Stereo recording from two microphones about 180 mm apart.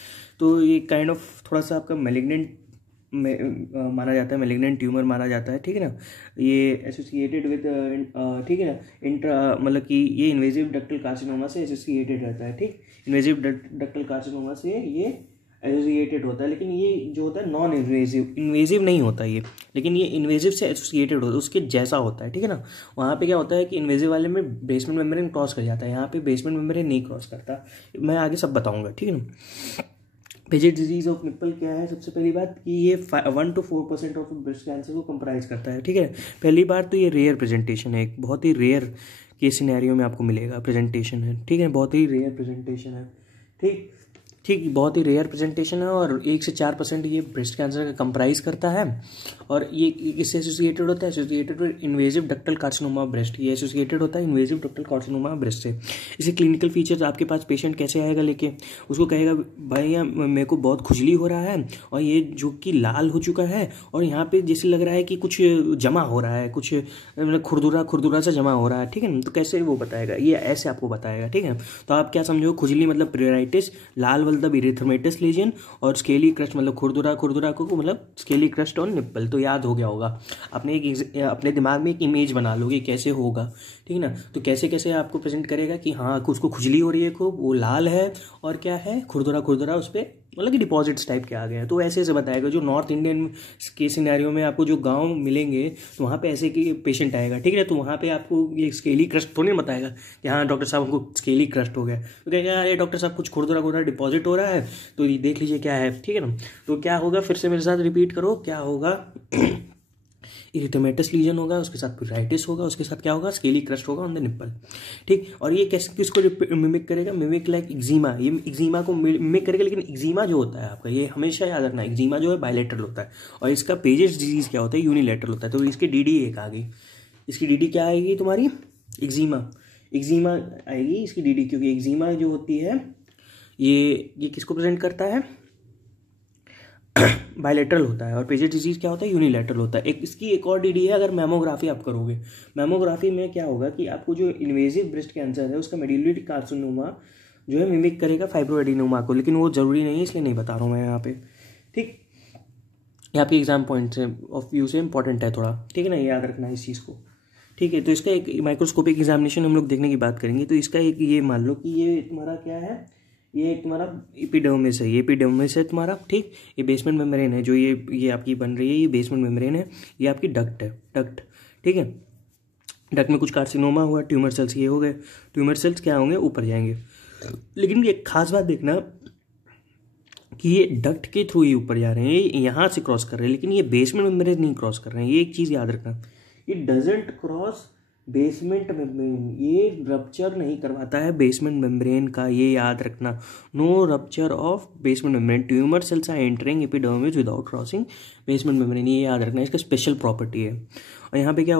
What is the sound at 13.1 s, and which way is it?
Speech, 50° left (ahead or behind).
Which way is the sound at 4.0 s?
55° left (ahead or behind).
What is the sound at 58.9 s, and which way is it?
Speech, 45° left (ahead or behind).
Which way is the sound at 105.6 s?
10° left (ahead or behind).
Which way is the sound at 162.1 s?
80° left.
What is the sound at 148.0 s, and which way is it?
Speech, 30° left (ahead or behind).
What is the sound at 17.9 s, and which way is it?
Speech, 45° left (ahead or behind).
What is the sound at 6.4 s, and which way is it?
Speech, 50° left (ahead or behind).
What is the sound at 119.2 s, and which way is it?
Speech, 10° left (ahead or behind).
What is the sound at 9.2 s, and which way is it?
A man's voice, 60° left (ahead or behind).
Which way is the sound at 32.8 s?
65° left (ahead or behind).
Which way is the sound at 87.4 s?
30° left (ahead or behind).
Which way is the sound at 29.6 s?
60° left (ahead or behind).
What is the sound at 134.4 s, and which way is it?
Speech, 15° left (ahead or behind).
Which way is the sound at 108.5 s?
30° left (ahead or behind).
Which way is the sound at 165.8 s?
35° left (ahead or behind).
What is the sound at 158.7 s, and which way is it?
Speech, 50° left (ahead or behind).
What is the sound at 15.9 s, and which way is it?
A man's voice, 55° left (ahead or behind).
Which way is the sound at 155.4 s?
50° left (ahead or behind).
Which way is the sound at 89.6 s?
35° left (ahead or behind).